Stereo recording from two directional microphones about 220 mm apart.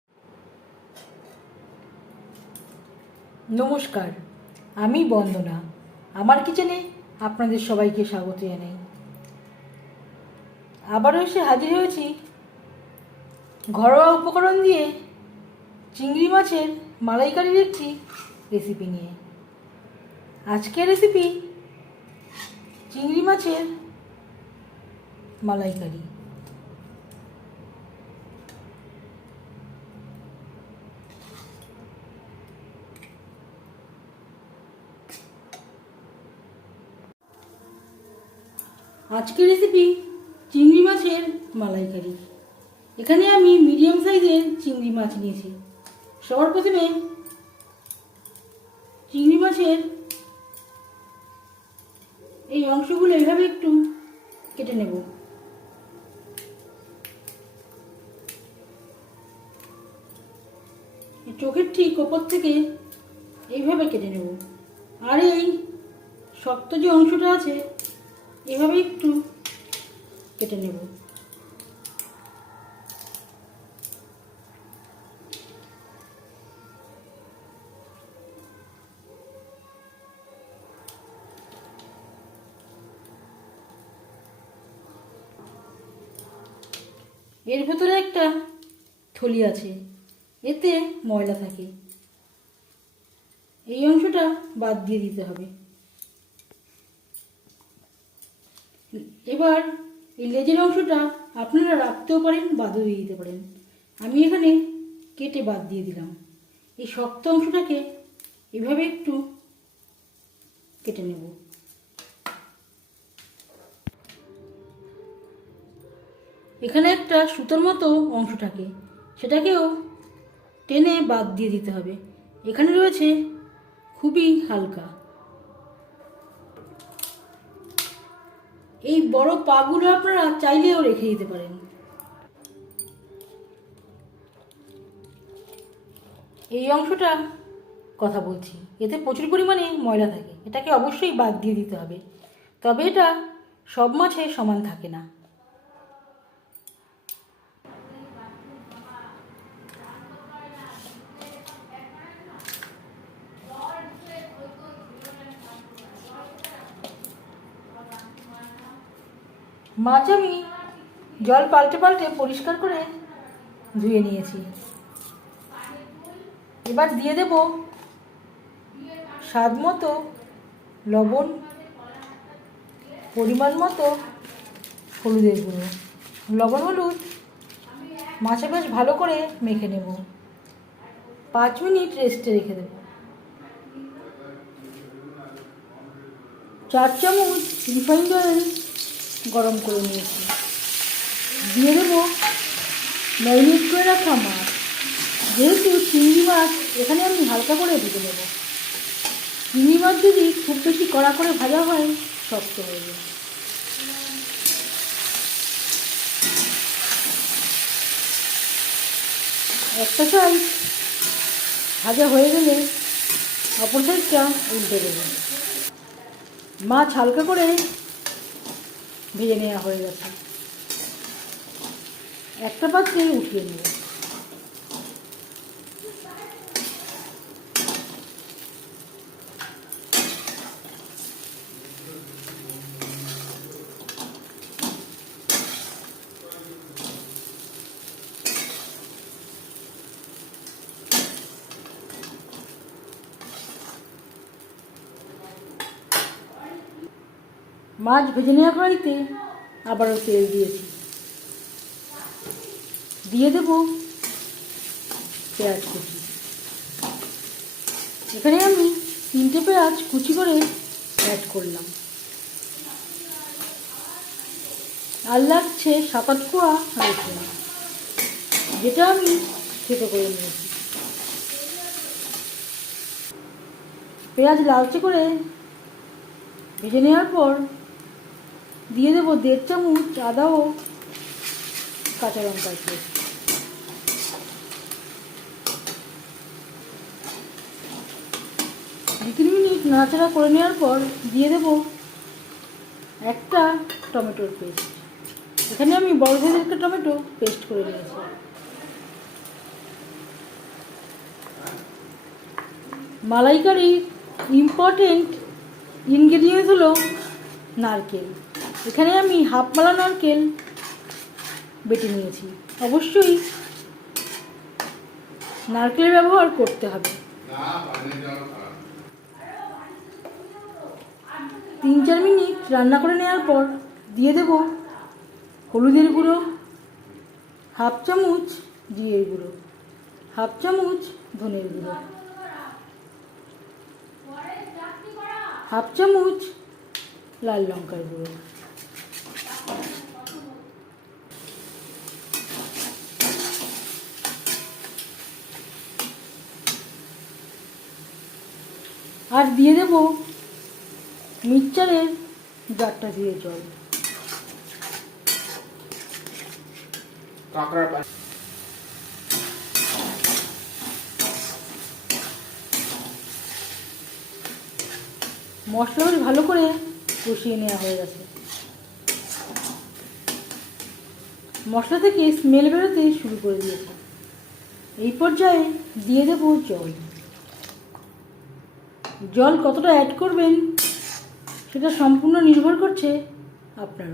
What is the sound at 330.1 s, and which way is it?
A woman's voice, 10° left (ahead or behind).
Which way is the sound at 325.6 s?
10° left (ahead or behind).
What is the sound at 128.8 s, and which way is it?
A woman's voice, 30° right (ahead or behind).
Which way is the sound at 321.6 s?
10° left (ahead or behind).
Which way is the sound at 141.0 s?
5° left (ahead or behind).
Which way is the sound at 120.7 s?
40° right (ahead or behind).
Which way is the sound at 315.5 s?
5° left (ahead or behind).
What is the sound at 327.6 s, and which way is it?
A woman's voice, 15° left (ahead or behind).